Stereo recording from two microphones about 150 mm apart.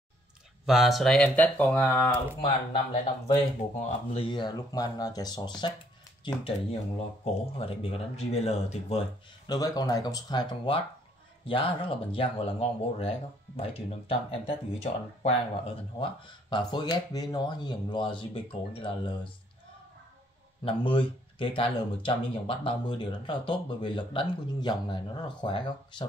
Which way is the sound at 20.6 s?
35° left (ahead or behind).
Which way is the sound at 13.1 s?
40° left (ahead or behind).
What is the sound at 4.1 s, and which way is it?
Speech, 35° left (ahead or behind).